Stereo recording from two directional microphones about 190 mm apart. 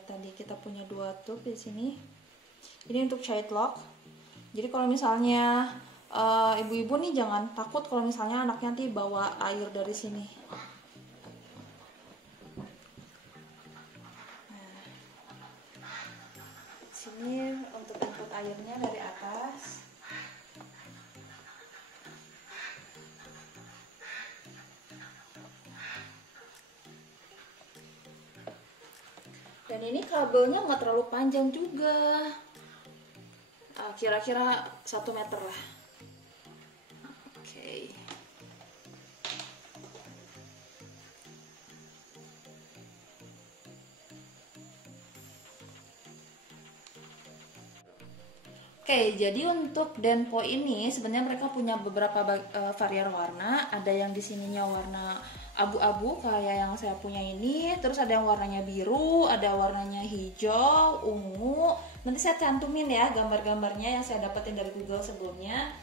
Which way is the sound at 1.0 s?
30° left (ahead or behind).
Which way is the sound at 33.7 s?
60° left (ahead or behind).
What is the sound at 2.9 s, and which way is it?
Speech, 30° left (ahead or behind).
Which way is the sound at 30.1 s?
45° left (ahead or behind).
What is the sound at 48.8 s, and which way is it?
A woman's voice, 40° left (ahead or behind).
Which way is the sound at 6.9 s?
25° left (ahead or behind).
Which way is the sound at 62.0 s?
45° left (ahead or behind).